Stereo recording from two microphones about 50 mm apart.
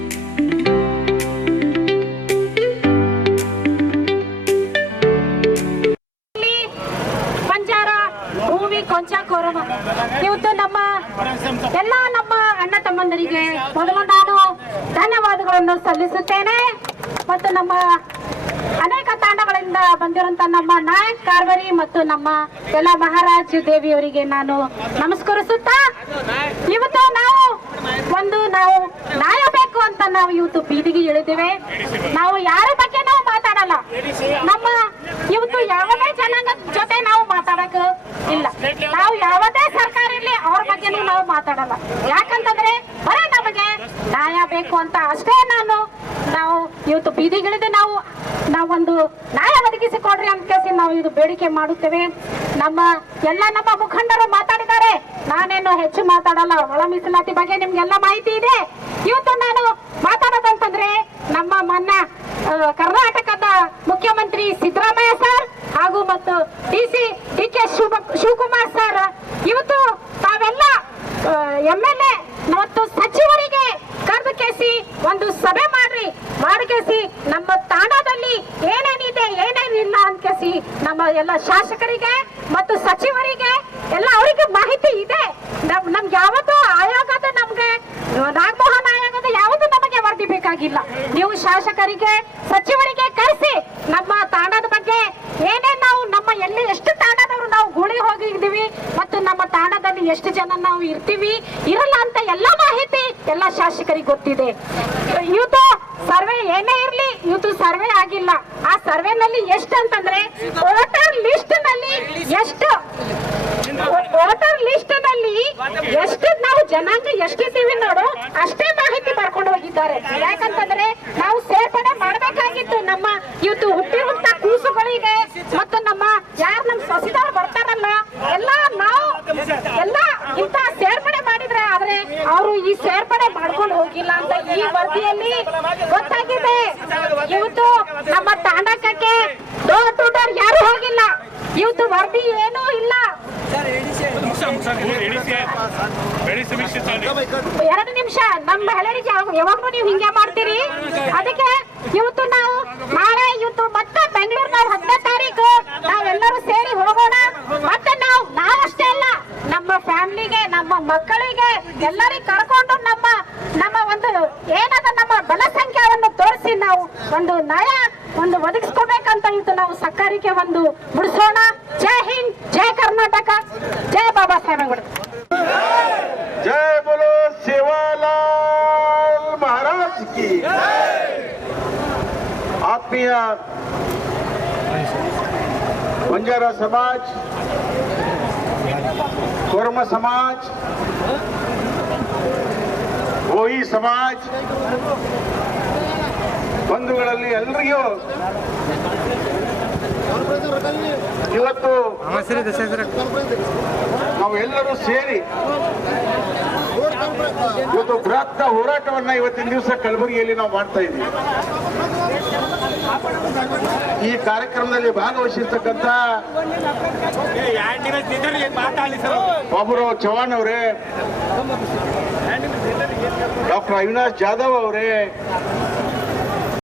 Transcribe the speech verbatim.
ಕೊಂಚ ಕೊರೋನ ಇವತ್ತು ನಮ್ಮ ಎಲ್ಲ ನಮ್ಮ ಅಣ್ಣ ತಮ್ಮಂದರಿಗೆ ಮೊದಲು ನಾನು ಧನ್ಯವಾದಗಳನ್ನು ಸಲ್ಲಿಸುತ್ತೇನೆ ಮತ್ತು ನಮ್ಮ ಅನೇಕ ತಾಂಡಗಳಿಂದ ಬಂದಿರುವಂತ ನಮ್ಮ ನಾಯಕ್ ಕಾರ್ವರಿ ಮತ್ತು ನಮ್ಮ ಎಲ್ಲ ಮಹಾರಾಜ್ ದೇವಿಯವರಿಗೆ ನಾನು ನಮಸ್ಕರಿಸುತ್ತಾ ಇವತ್ತು ನಾವು ಒಂದು ನಾವು ನ್ಯಾಯ ಬೇಕು ಅಂತ ನಾವು ಇವತ್ತು ಬೀದಿಗೆ ಇಳಿದಿವೆ. ನಾವು ಯಾರ ಬಗ್ಗೆ ನಾವು ಮಾತಾಡಲ್ಲ, ನಮ್ಮ ಇವತ್ತು ಯಾವುದೇ ಜನಾಂಗದ ಜೊತೆ ನಾವು ಮಾತಾಡಕ ಇಲ್ಲ, ನಾವು ಯಾವುದೇ ಸರ್ಕಾರ ಇರ್ಲಿ ಅವ್ರ ಬಗ್ಗೆನೂ ನಾವು ಮಾತಾಡಲ್ಲ. ಯಾಕಂತಂದ್ರೆ ಬರೀ ನಮಗೆ ನ್ಯಾಯ ಬೇಕು ಅಂತ ಅಷ್ಟೇ ನಾನು ನಾವು ಇವತ್ತು ಬೀದಿಗಿಳಿದು ನಾವು ನಾವೊಂದು ನ್ಯಾಯ ಒದಗಿಸಿಕೊಡ್ರಿ ಅಂತ ಕೇಳಿ ನಾವು ಇದು ಬೇಡಿಕೆ ಮಾಡುತ್ತೇವೆ. ನಮ್ಮ ಎಲ್ಲ ನಮ್ಮ ಮುಖಂಡರು ಮಾತಾಡಿದ್ದಾರೆ, ನಾನೇನು ಹೆಚ್ಚು ಮಾತಾಡಲ್ಲ. ಒಳ ಮೀಸಲಾತಿ ಬಗ್ಗೆ ನಿಮ್ಗೆಲ್ಲ ಮಾಹಿತಿ ಇದೆ. ಇವತ್ತು ನಾನು ಮಾತಾಡೋದಂತಂದ್ರೆ ನಮ್ಮ ಮೊನ್ನೆ ಕರ್ನಾಟಕದ ಮುಖ್ಯಮಂತ್ರಿ ಸಿದ್ದರಾಮಯ್ಯ ಸರ್ ಹಾಗೂ ಮತ್ತು D C D K Shivakumar sir ಇವತ್ತು ತಾವೆಲ್ಲ ಎಂ ಎಲ್ ಎ ಮತ್ತು ಸಚಿವರಿಗೆ ಕರೆದು ಕೇಸಿ ಒಂದು ಸಭೆ ಮಾಡ್ರಿ ಮಾಡಿಕೇಸಿ ನಮ್ಮ ತಾಣದಲ್ಲಿ ಏನೇನಿದೆ ಏನೇನಿಲ್ಲ ಅಂತ ಕೇಸಿ ನಮ್ಮ ಎಲ್ಲ ಶಾಸಕರಿಗೆ ಮತ್ತು ಸಚಿವರಿಗೆ ಎಲ್ಲ ಅವರಿಗೆ ಮಾಹಿತಿ ಇದೆ. ನಮ್ ನಮ್ಗೆ ಯಾವತ್ತೂ ಆಯೋಗದ ನಮ್ಗೆ ನಾಗಮೋಹನ್ ಆಯೋಗದ ಯಾವುದು ನಮಗೆ ವರದಿ ಬೇಕಾಗಿಲ್ಲ. ನೀವು ಶಾಸಕರಿಗೆ ಸಚಿವರಿಗೆ ಕರೆಸಿ ನಮ್ಮ ತಾಣದ ಬಗ್ಗೆ ಏನೇ ನಾವು ನಮ್ಮ ಎಲ್ಲಿ ಎಷ್ಟು ತಾಣದವರು ನಾವು ಗುಳಿ ಹೋಗಿದ್ದೀವಿ ಮತ್ತು ನಮ್ಮ ತಾಣದಲ್ಲಿ ಎಷ್ಟು ಜನ ನಾವು ಇರ್ತೀವಿ ಇರಲ್ಲ ಅಂತ ಎಲ್ಲ ಮಾಹಿತಿ ಎಲ್ಲ ಶಾಸಕರಿಗೆ ಗೊತ್ತಿದೆ. ಇವತ್ತು ಸರ್ವೆ ಏನೇ ಇರ್ಲಿ ಇವತ್ತು ಸರ್ವೆ ಆಗಿಲ್ಲ. ಆ ಸರ್ವೆನಲ್ಲಿ ಎಷ್ಟು ಅಂತಂದ್ರೆ ವೋಟರ್ ಲಿಸ್ಟ್ ನಲ್ಲಿ ಎಷ್ಟು ವೋಟರ್ ಲಿಸ್ಟ್ ನಲ್ಲಿ ಎಷ್ಟು ನಾವು ಜನಾಂಗ ಎಷ್ಟಿದ್ದೀವಿ ನೋಡು ಅಷ್ಟೇ ಮಾಹಿತಿ ಬರ್ಕೊಂಡು ಹೋಗಿದ್ದಾರೆ. ಯಾಕಂತಂದ್ರೆ ನಾವು ಸೇರ್ಪಡೆ ಮಾಡ್ಬೇಕಾಗಿತ್ತು ನಮ್ಮ ಇವತ್ತು ಹುಟ್ಟಿರುವಂತ ಕೂಸುಗಳಿಗೆ ಮತ್ತು ನಮ್ಮ ಯಾರು ನಮ್ ಸೊಸಿದವ್ರು ಬರ್ತಾರಲ್ಲ ಎಲ್ಲ ನಾವು ಎಲ್ಲ ಇಂತ ಸೇರ್ಪಡೆ ಮಾಡಿದ್ರೆ ಆದ್ರೆ ಅವರು ಈ ಸೇರ್ಪಡೆ ಮಾಡ್ಕೊಂಡು ಹೋಗಿಲ್ಲ ಅಂತ ಈ ವರದಿಯಲ್ಲಿ ಗೊತ್ತಾಗಿದೆ. ಇವತ್ತು ನಮ್ಮ ತಾಂಡಕಕ್ಕೆ ಡೋರ್ ಟು ಡೋರ್ ಯಾರು ಹೋಗಿಲ್ಲ. ಇವತ್ತು ವರದಿ ಏನೂ ಇಲ್ಲ. ಎರಡು ನಿಮಿಷ ನಮ್ಮ ಮಹಿಳೆಯರಿಗೆ ಯಾವಾಗ್ಲೂ ನೀವು ಹಿಂಗೆ ಮಾಡ್ತೀರಿ. ಅದಕ್ಕೆ ಇವತ್ತು ನಾವು ನಾಳೆ ಇವತ್ತು ಮತ್ತೆ ಬೆಂಗಳೂರು ನಾವು ಹತ್ತನೇ ತಾರೀಕು ನಾವೆಲ್ಲರೂ ಸೇರಿ ಹೋಗೋಣ. ಮತ್ತೆ ನಾವು ನಾವಷ್ಟೇ ಅಲ್ಲ ನಮ್ಮ ಫ್ಯಾಮಿಲಿಗೆ ನಮ್ಮ ಮಕ್ಕಳಿಗೆ ಎಲ್ಲರಿಗೂ ಕರ್ಕೊಂಡು ನಮ್ಮ ನಮ್ಮ ಒಂದು ಏನದ ನಮ್ಮ ಬಲ ಸಂಖ್ಯೆಯನ್ನು ತೋರಿಸಿ ನಾವು ಒಂದು ನ್ಯಾಯ ಒಂದು ಒದಗಿಸ್ಕೋಬೇಕಂತ ಇವತ್ತು ನಾವು ಸರ್ಕಾರಕ್ಕೆ ಒಂದು ಬಿಡಿಸೋಣ. ಜೈ ಹಿಂದ್, ಜೈ ಕರ್ನಾಟಕ, ಜೈ ಬಾಬಾ ಸಾಹೇಬ್. ಜೈ ಬೋಲೋ ಸೇವಾಲಾಲ್ ಮಹಾರಾಜ್ ಕಿ. ಆತ್ಮೀಯ ಬಂಜಾರ ಸಮಾಜ, कोरम समाज, भोई समाज ಬಂಧುಗಳಲ್ಲಿ ಎಲ್ಲರಿಗೂ ಇವತ್ತು ನಾವು ಎಲ್ಲರೂ ಸೇರಿ ಇವತ್ತು ಬೃಹತ್ ಹೋರಾಟವನ್ನ ಇವತ್ತಿನ ದಿವಸ ಕಲಬುರಗಿಯಲ್ಲಿ ನಾವು ಮಾಡ್ತಾ ಇದ್ದೀವಿ. ಈ ಕಾರ್ಯಕ್ರಮದಲ್ಲಿ ಭಾಗವಹಿಸಿರ್ತಕ್ಕಂಥ ಬಾಬುರಾವ್ ಚವ್ಹಾಣ್ ಅವರೇ, ಡಾಕ್ಟರ್ ಅವಿನಾಶ್ ಜಾಧವ್ ಅವರೇ,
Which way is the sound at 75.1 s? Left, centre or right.
Right.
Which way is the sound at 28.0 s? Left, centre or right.
Right.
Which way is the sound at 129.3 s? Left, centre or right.
Right.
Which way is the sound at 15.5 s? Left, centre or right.
Right.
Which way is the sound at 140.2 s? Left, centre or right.
Right.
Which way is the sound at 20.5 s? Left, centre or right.
Right.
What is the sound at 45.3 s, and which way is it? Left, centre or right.
Vehicle, right.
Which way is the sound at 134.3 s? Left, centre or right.
Right.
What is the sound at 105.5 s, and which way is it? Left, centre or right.
A woman's voice, right.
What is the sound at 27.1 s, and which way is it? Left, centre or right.
Vehicle, right.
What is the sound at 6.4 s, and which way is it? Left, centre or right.
Vehicle, right.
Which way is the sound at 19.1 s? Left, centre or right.
Right.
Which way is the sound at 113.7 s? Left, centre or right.
Right.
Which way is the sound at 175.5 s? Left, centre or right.
Left.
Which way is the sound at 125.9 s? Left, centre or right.
Right.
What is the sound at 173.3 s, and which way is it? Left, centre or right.
Speech, right.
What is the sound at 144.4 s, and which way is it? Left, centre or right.
Speech, centre.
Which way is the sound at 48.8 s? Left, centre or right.
Right.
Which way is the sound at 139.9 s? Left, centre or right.
Right.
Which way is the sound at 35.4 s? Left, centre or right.
Right.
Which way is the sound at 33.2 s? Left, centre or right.
Right.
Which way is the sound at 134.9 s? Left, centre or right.
Centre.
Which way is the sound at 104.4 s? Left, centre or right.
Centre.